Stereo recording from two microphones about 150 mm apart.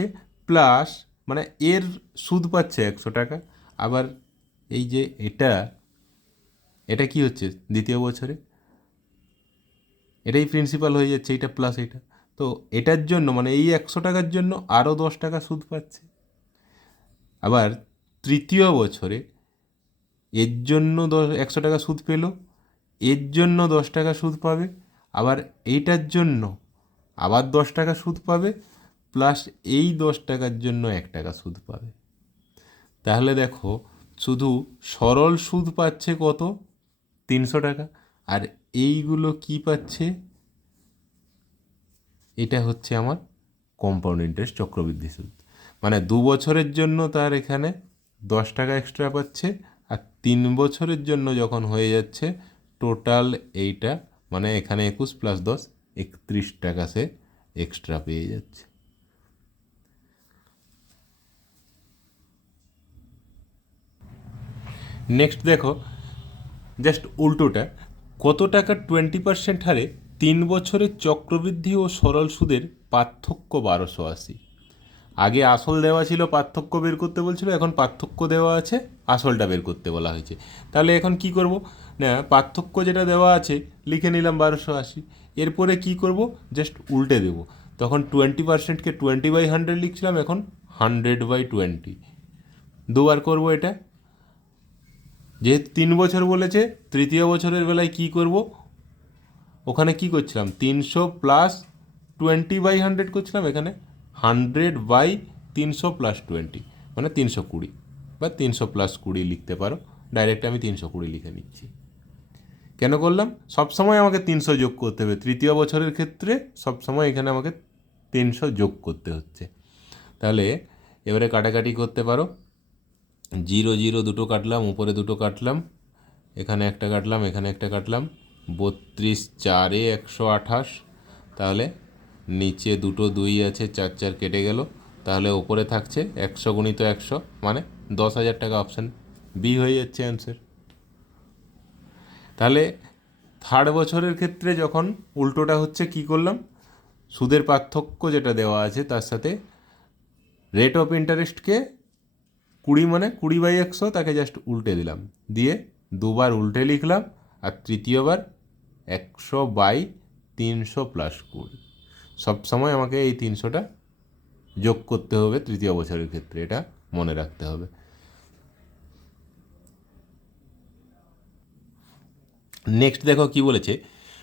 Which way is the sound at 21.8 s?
30° left (ahead or behind).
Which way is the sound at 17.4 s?
25° left (ahead or behind).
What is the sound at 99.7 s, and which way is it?
Speech, 30° left (ahead or behind).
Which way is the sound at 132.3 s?
35° left (ahead or behind).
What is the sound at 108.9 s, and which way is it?
Speech, 25° left (ahead or behind).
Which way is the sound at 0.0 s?
25° left (ahead or behind).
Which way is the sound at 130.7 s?
30° left (ahead or behind).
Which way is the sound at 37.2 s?
15° left (ahead or behind).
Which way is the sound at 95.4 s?
30° left (ahead or behind).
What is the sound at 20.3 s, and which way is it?
A man's voice, 30° left (ahead or behind).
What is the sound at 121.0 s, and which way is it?
Speech, 35° left (ahead or behind).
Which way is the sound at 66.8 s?
20° left (ahead or behind).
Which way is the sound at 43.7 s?
20° left (ahead or behind).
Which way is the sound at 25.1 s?
30° left (ahead or behind).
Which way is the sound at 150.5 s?
25° left (ahead or behind).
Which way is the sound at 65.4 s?
40° left (ahead or behind).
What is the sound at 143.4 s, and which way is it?
Speech, 35° left (ahead or behind).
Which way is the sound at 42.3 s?
30° left (ahead or behind).